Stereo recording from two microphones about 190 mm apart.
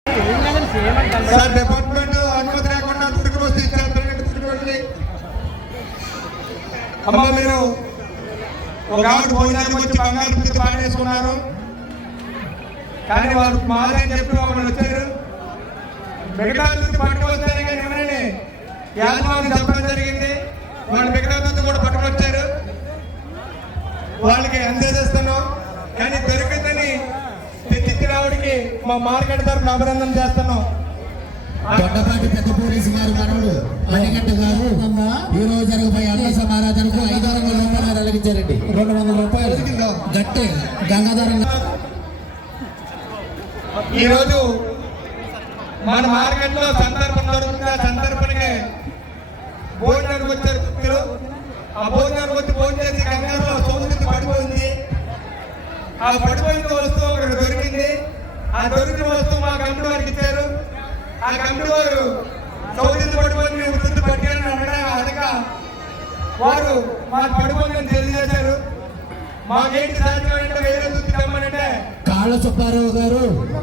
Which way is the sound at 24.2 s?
45° right (ahead or behind).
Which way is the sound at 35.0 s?
50° right (ahead or behind).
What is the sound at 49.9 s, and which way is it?
A man's voice, 65° right (ahead or behind).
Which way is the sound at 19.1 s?
60° right (ahead or behind).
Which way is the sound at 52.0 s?
60° right (ahead or behind).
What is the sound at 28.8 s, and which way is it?
A man's voice, centre (ahead or behind).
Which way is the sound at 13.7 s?
55° right (ahead or behind).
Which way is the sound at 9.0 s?
50° right (ahead or behind).